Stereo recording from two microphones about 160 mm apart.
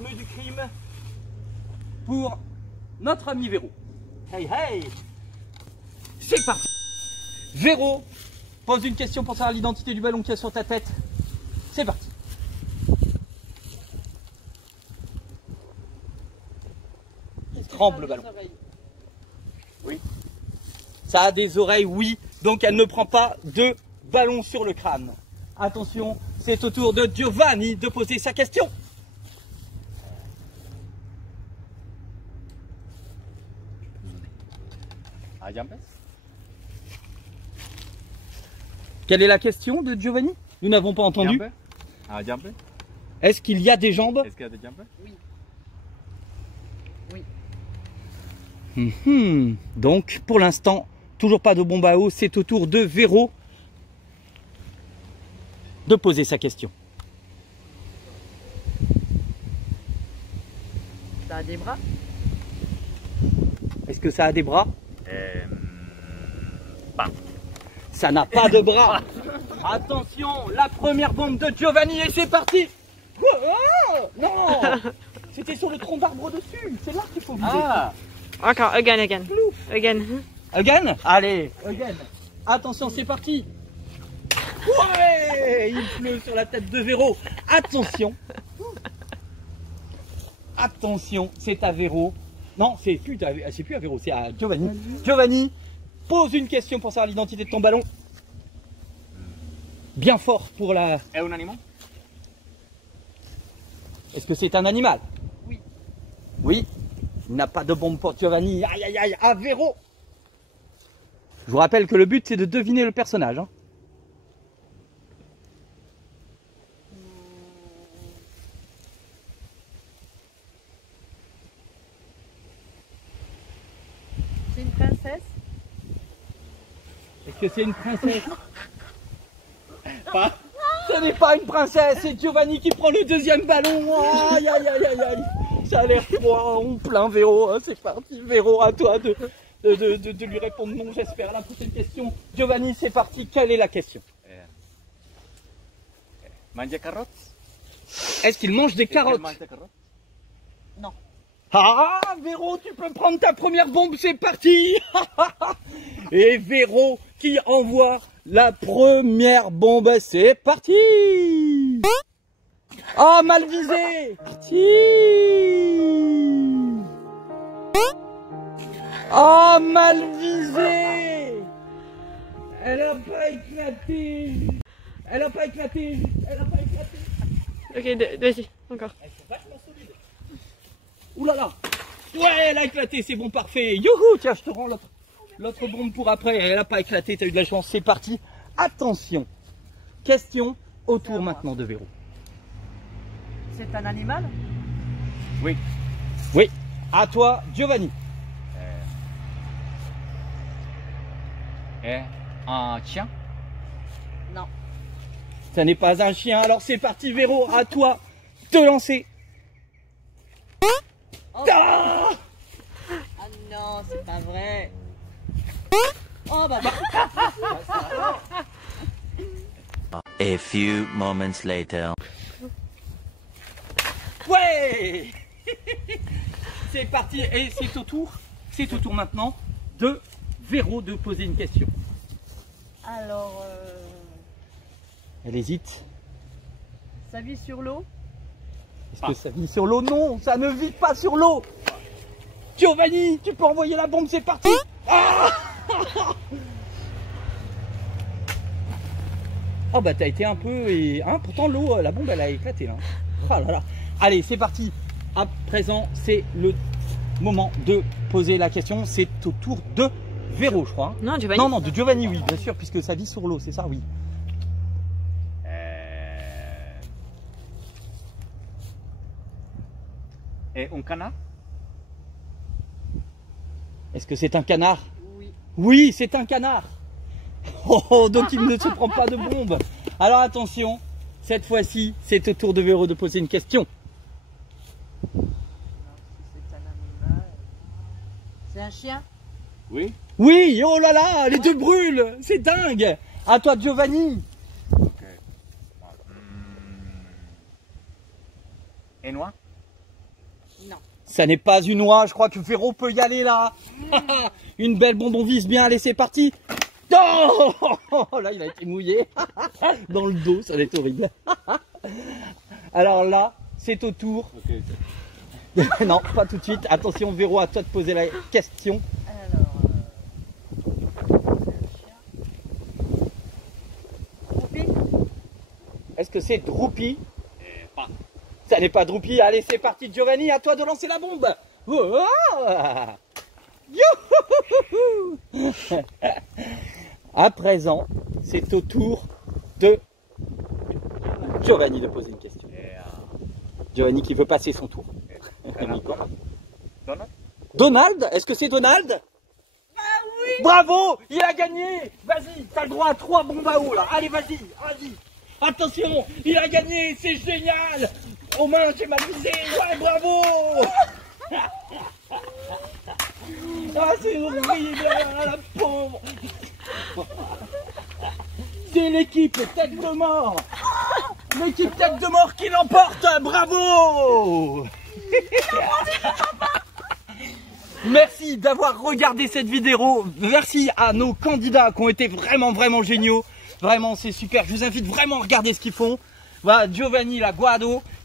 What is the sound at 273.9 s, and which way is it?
Speech, 50° right (ahead or behind).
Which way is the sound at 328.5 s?
50° right (ahead or behind).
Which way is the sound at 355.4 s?
45° right (ahead or behind).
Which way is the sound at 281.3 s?
55° right (ahead or behind).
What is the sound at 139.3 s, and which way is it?
Speech, 65° right (ahead or behind).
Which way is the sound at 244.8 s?
50° right (ahead or behind).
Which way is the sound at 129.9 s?
60° right (ahead or behind).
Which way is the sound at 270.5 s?
5° left (ahead or behind).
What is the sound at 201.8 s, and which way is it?
Speech, centre (ahead or behind).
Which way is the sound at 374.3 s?
60° left (ahead or behind).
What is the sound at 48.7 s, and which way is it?
Speech, 65° left (ahead or behind).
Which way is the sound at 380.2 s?
45° left (ahead or behind).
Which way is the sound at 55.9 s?
30° left (ahead or behind).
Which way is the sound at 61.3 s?
10° left (ahead or behind).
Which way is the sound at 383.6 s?
30° left (ahead or behind).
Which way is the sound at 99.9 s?
60° right (ahead or behind).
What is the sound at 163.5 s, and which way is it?
A man's voice, 55° right (ahead or behind).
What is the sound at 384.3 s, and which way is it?
A man's voice, 55° left (ahead or behind).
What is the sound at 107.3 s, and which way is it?
Speech, 20° right (ahead or behind).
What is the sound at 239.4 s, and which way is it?
Speech, 25° right (ahead or behind).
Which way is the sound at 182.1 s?
50° right (ahead or behind).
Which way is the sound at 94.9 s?
15° right (ahead or behind).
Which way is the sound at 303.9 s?
50° right (ahead or behind).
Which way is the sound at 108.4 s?
45° right (ahead or behind).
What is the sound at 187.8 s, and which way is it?
Speech, 35° left (ahead or behind).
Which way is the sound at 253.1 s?
65° right (ahead or behind).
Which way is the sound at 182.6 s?
55° right (ahead or behind).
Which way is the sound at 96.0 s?
45° right (ahead or behind).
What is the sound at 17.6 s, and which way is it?
Speech, 35° right (ahead or behind).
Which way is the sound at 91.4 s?
35° right (ahead or behind).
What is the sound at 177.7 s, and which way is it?
Speech, centre (ahead or behind).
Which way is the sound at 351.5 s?
15° left (ahead or behind).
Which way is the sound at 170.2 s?
50° right (ahead or behind).